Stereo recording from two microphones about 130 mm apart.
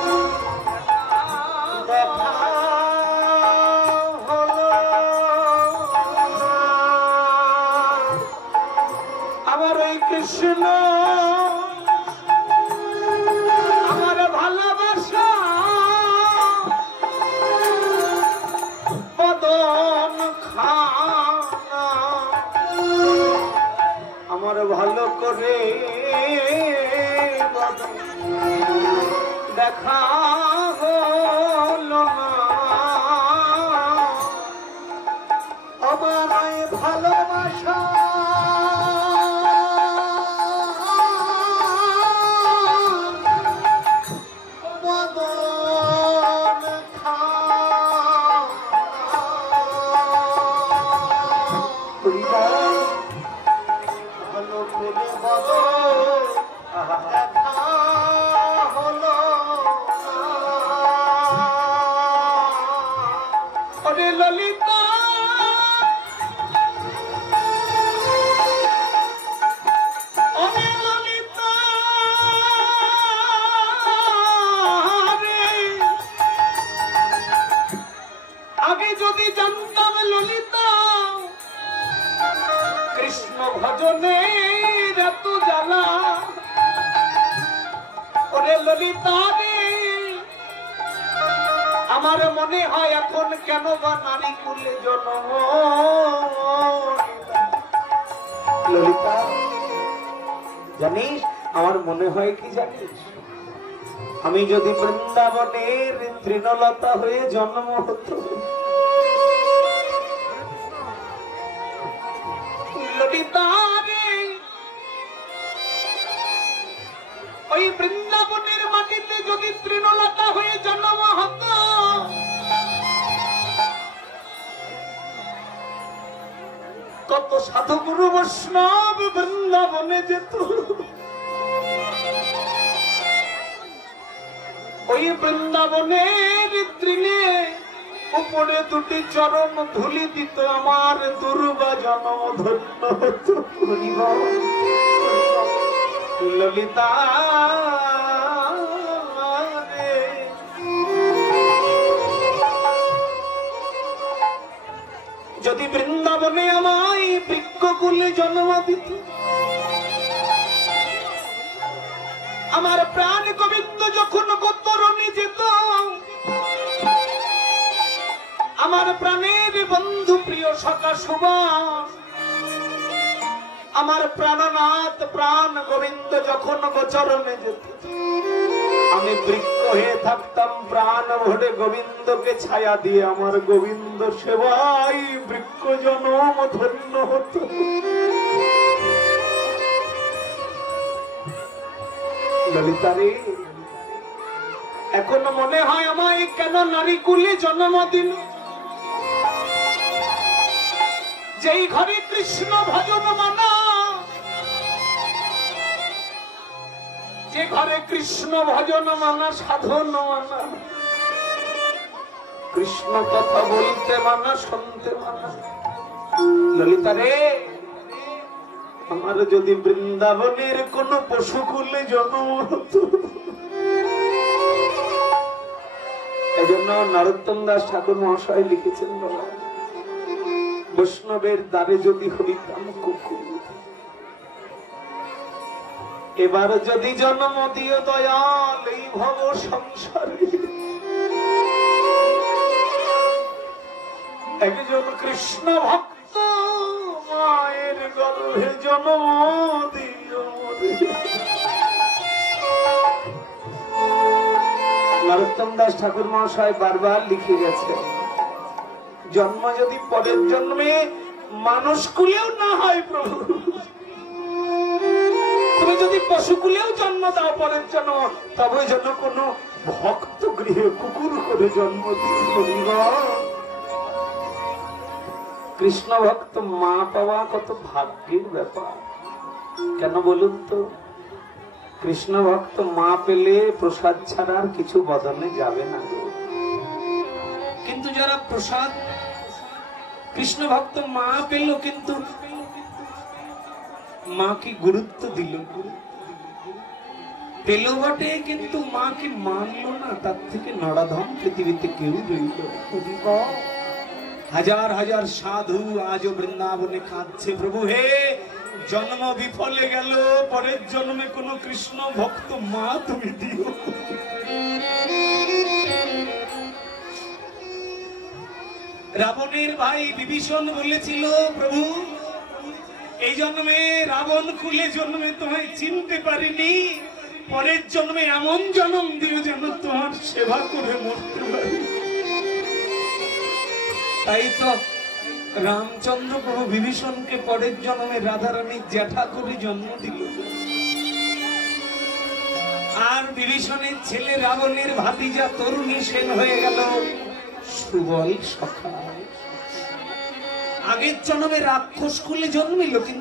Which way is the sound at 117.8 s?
25° right (ahead or behind).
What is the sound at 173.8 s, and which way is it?
Speech, 25° right (ahead or behind).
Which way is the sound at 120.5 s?
25° right (ahead or behind).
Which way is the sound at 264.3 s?
25° right (ahead or behind).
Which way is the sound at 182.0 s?
25° right (ahead or behind).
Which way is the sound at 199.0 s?
10° left (ahead or behind).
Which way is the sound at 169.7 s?
25° right (ahead or behind).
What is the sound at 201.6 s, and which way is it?
A man's voice, 25° right (ahead or behind).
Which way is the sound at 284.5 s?
25° right (ahead or behind).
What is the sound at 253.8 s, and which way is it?
Music, 30° right (ahead or behind).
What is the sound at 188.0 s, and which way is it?
Music, 25° right (ahead or behind).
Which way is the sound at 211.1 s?
25° right (ahead or behind).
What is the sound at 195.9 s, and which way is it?
Music, 25° right (ahead or behind).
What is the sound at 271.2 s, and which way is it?
Speech, 10° left (ahead or behind).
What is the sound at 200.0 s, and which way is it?
Music, 25° right (ahead or behind).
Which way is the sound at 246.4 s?
25° right (ahead or behind).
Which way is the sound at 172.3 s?
25° right (ahead or behind).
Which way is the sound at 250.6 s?
25° right (ahead or behind).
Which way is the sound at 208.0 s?
25° right (ahead or behind).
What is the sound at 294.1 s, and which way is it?
Speech, 15° left (ahead or behind).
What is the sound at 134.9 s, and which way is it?
Music, 15° left (ahead or behind).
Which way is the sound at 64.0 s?
25° right (ahead or behind).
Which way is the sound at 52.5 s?
25° right (ahead or behind).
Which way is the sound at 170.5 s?
25° right (ahead or behind).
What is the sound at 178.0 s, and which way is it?
Music, 20° right (ahead or behind).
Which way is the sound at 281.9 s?
25° right (ahead or behind).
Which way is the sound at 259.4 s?
25° right (ahead or behind).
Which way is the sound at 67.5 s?
25° right (ahead or behind).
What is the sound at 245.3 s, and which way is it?
Speech, 25° right (ahead or behind).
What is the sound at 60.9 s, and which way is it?
Music, 10° left (ahead or behind).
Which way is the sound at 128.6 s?
25° right (ahead or behind).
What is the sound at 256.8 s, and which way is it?
Speech, 25° right (ahead or behind).